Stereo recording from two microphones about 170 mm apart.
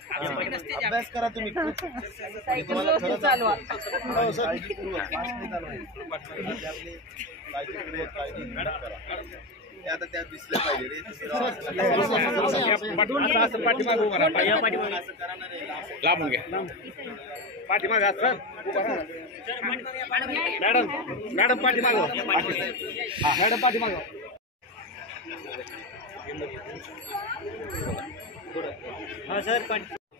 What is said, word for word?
अभ्यास करा तुम्ही चालवा आता त्या दिसलं पाहिजे रे लांबून घ्या पाठीमाग सर मॅडम मॅडम पाठीमाग हा मॅडम पाठीमाग हा सर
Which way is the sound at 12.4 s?
35° left (ahead or behind).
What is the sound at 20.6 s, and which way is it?
A man's voice, 40° left (ahead or behind).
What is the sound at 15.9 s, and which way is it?
A man's voice, 85° right.